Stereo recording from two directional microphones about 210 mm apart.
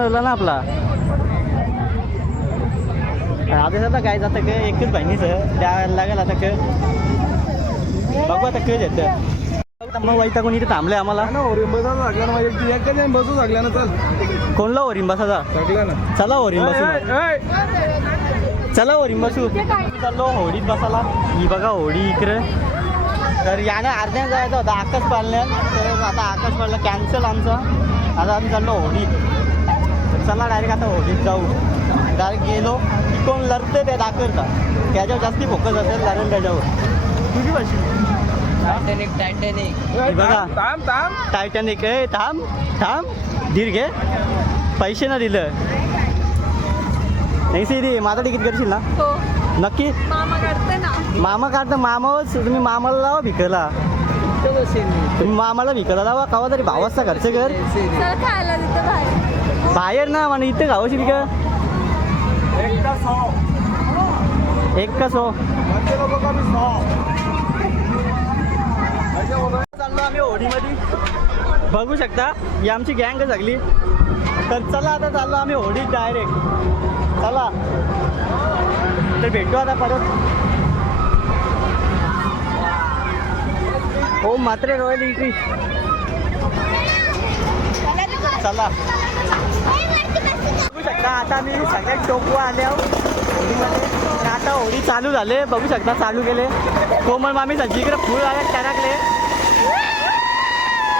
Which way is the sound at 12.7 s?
40° left (ahead or behind).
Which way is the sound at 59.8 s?
5° right (ahead or behind).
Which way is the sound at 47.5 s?
10° right (ahead or behind).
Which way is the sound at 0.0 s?
10° left (ahead or behind).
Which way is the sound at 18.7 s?
45° left (ahead or behind).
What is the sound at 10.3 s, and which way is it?
Speech, 10° left (ahead or behind).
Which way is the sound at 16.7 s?
15° left (ahead or behind).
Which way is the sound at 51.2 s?
20° right (ahead or behind).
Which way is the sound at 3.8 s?
5° left (ahead or behind).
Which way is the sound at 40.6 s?
10° left (ahead or behind).